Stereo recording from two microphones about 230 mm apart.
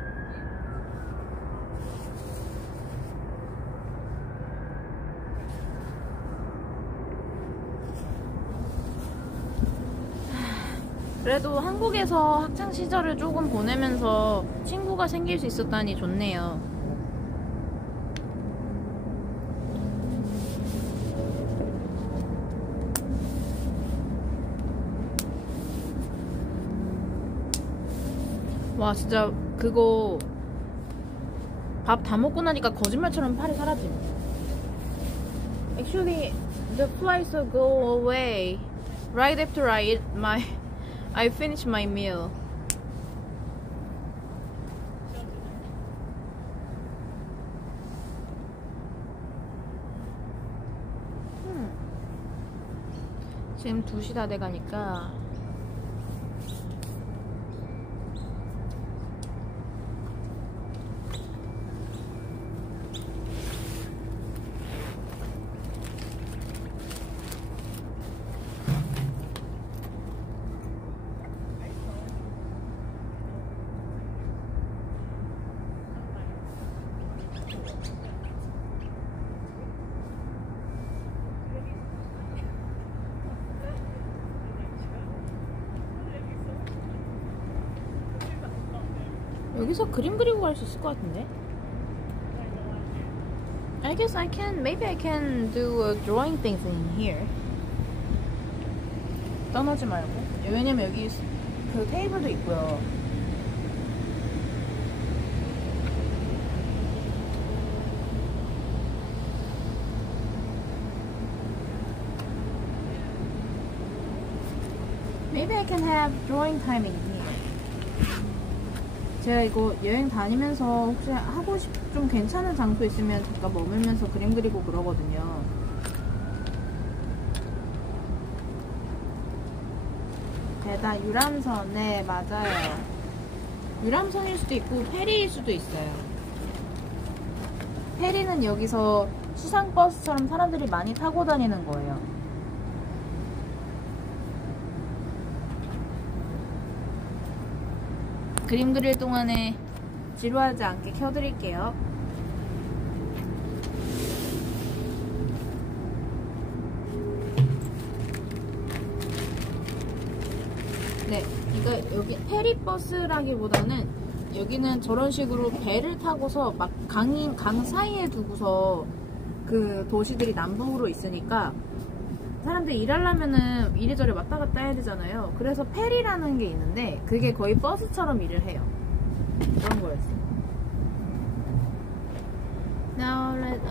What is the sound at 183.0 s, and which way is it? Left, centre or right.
Speech, centre.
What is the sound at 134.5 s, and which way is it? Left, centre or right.
Speech, left.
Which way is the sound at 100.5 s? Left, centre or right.
Centre.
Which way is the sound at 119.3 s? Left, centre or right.
Centre.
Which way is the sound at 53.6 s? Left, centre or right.
Centre.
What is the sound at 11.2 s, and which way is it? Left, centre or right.
Speech, centre.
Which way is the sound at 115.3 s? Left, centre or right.
Centre.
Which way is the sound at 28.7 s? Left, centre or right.
Centre.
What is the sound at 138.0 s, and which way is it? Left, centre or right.
A woman's voice, centre.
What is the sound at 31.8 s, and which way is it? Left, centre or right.
Speech, centre.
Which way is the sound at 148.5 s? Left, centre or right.
Centre.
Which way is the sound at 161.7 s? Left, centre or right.
Centre.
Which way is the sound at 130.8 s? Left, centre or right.
Centre.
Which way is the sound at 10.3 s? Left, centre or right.
Centre.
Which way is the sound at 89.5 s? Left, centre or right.
Centre.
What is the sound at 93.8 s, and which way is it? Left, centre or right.
A woman's voice, centre.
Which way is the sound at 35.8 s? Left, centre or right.
Centre.